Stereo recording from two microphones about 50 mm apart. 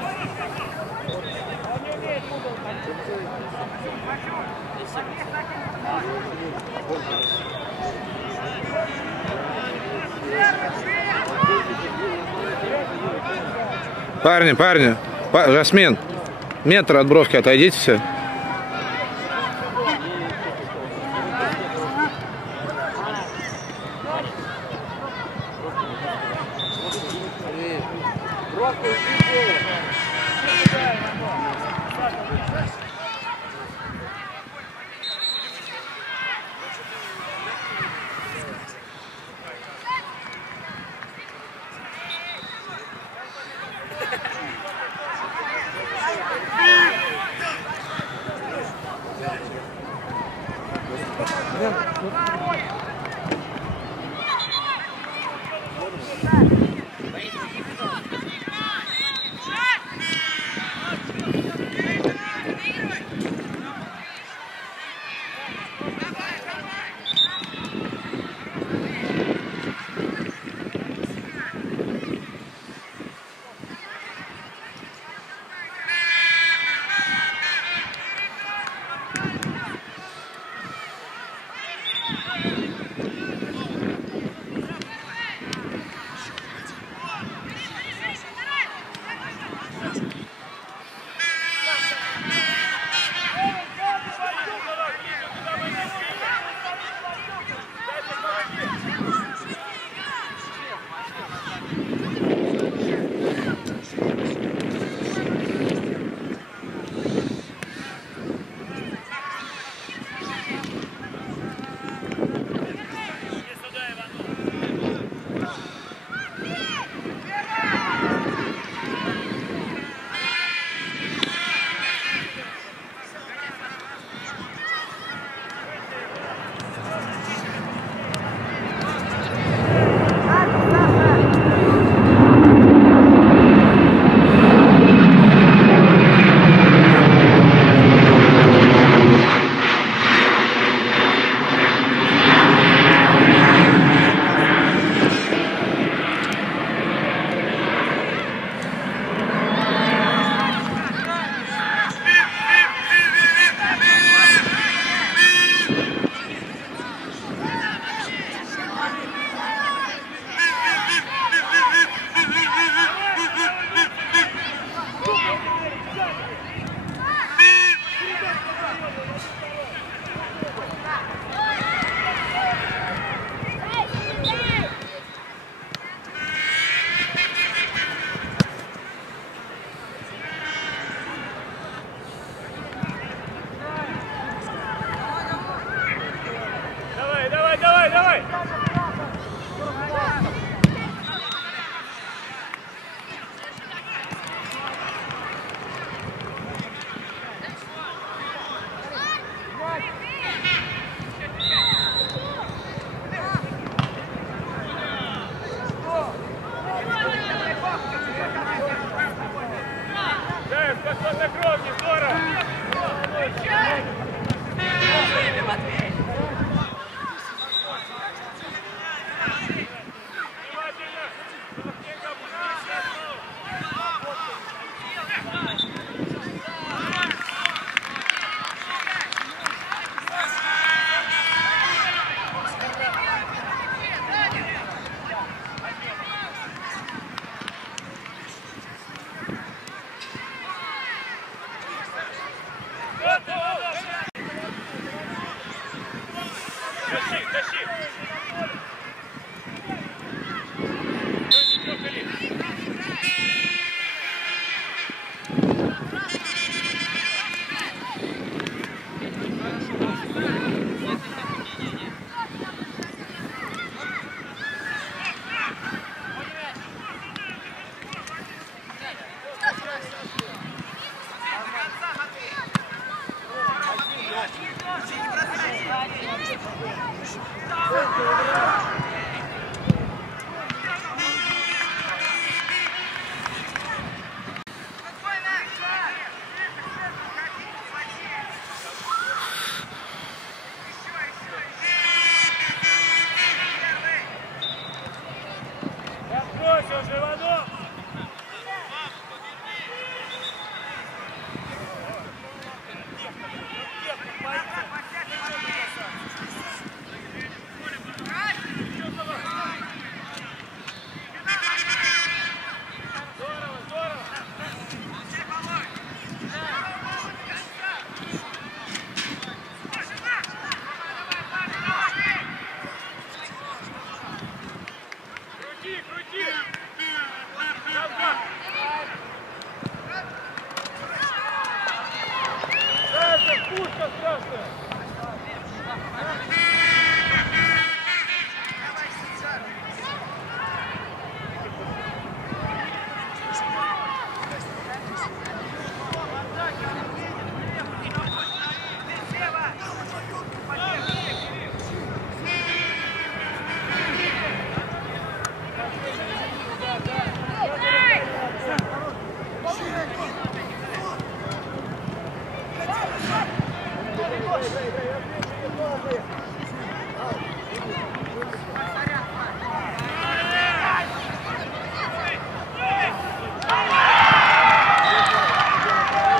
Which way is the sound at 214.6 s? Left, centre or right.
Centre.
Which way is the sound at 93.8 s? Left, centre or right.
Left.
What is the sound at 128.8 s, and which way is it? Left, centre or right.
Run, centre.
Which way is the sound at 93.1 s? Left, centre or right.
Centre.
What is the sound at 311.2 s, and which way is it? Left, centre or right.
Music, left.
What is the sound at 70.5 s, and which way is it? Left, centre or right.
Run, centre.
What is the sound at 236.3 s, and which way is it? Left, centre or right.
Run, left.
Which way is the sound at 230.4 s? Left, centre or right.
Left.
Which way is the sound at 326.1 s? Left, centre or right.
Left.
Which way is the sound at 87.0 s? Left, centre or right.
Centre.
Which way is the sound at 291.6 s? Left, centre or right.
Left.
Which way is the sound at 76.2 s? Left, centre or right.
Left.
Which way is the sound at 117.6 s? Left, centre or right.
Centre.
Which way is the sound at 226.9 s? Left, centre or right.
Centre.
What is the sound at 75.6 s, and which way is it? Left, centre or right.
Honk, left.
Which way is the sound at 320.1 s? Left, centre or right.
Centre.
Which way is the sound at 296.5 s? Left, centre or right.
Left.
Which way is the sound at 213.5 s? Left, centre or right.
Centre.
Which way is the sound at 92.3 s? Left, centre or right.
Left.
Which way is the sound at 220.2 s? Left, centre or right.
Centre.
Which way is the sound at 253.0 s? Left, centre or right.
Left.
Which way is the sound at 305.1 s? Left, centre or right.
Left.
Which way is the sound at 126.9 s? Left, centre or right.
Left.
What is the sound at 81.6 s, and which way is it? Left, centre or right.
Run, left.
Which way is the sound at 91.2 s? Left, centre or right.
Left.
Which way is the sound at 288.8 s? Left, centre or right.
Left.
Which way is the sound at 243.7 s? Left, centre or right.
Centre.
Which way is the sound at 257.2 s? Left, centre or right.
Centre.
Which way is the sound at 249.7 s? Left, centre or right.
Left.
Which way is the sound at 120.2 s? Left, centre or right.
Left.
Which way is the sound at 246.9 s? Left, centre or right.
Centre.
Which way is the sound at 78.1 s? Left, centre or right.
Left.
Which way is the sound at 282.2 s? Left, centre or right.
Left.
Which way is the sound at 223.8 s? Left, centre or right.
Centre.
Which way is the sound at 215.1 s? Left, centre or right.
Centre.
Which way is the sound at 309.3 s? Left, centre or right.
Centre.